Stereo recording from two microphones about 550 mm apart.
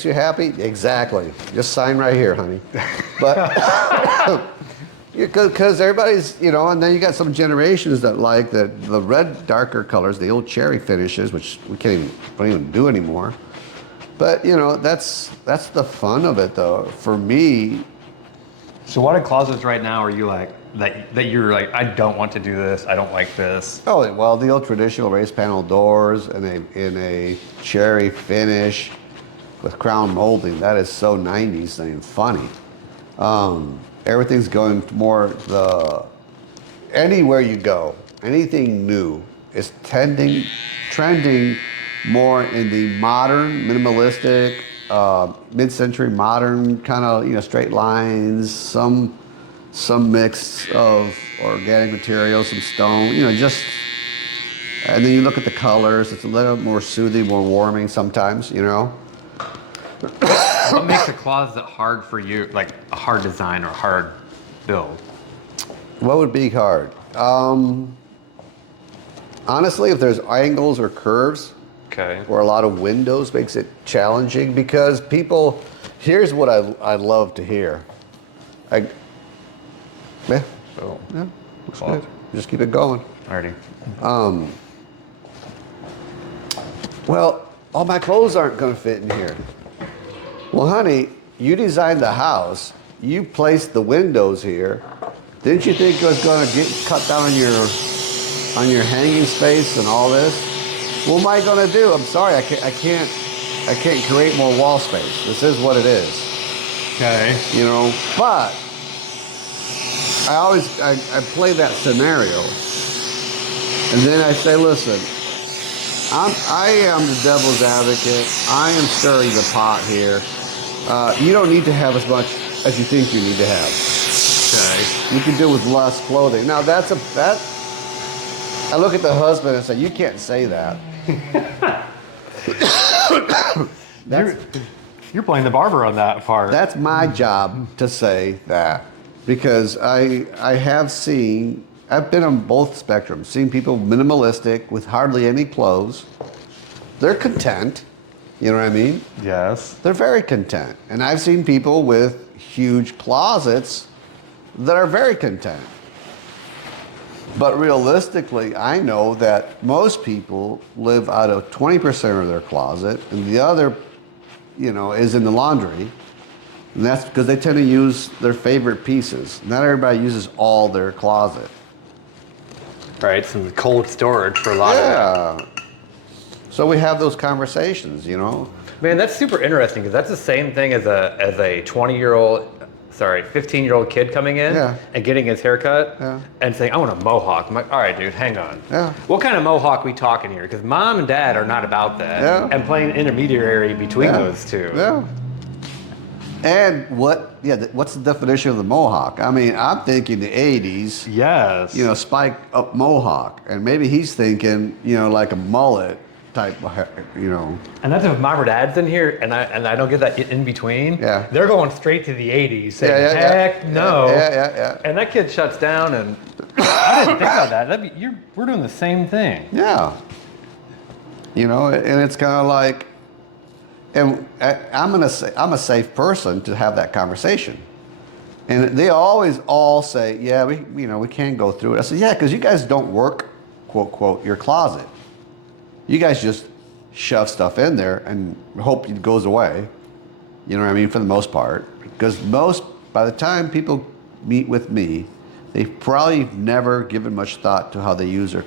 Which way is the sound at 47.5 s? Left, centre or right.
Right.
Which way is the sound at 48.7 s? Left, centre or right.
Right.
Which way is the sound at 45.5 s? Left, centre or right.
Right.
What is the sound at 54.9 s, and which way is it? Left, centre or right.
Speech, right.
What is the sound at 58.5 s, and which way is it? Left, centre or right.
Speech, right.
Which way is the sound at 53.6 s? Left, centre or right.
Centre.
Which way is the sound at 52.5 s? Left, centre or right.
Centre.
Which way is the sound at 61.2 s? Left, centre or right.
Left.